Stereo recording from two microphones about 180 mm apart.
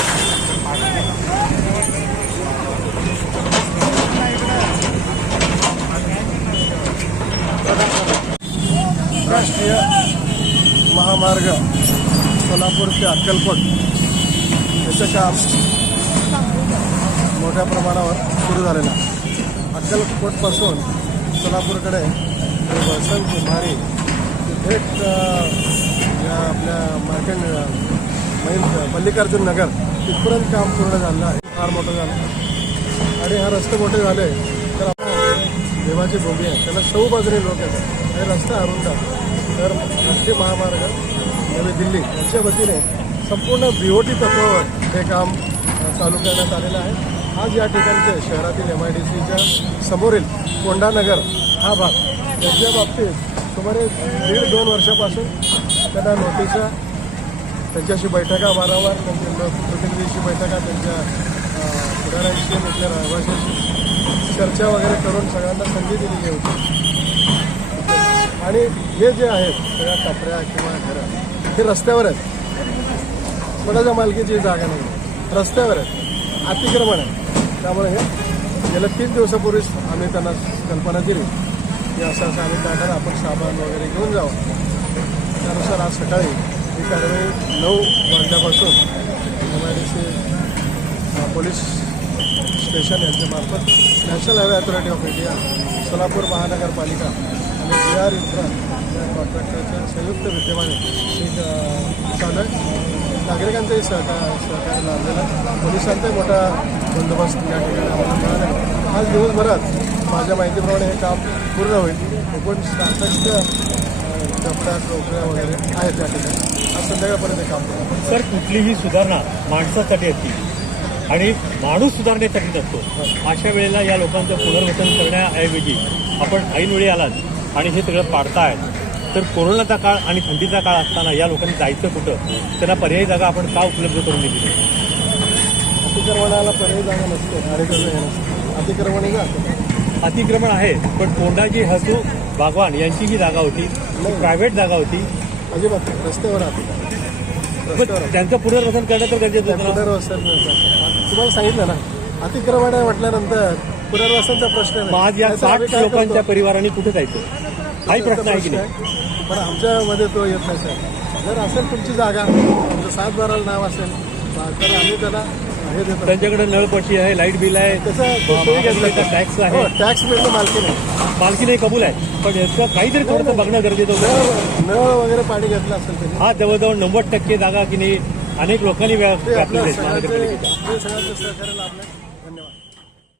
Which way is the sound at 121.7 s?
50° right (ahead or behind).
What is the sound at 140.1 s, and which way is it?
A man's voice, 65° right (ahead or behind).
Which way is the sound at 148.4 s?
50° right (ahead or behind).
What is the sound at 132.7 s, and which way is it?
Speech, 50° right (ahead or behind).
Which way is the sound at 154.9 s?
55° right (ahead or behind).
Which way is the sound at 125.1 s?
50° right (ahead or behind).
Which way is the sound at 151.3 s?
10° left (ahead or behind).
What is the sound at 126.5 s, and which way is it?
Speech, 45° right (ahead or behind).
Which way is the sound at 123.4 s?
55° right (ahead or behind).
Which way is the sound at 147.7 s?
60° right (ahead or behind).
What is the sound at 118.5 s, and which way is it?
Speech, 50° right (ahead or behind).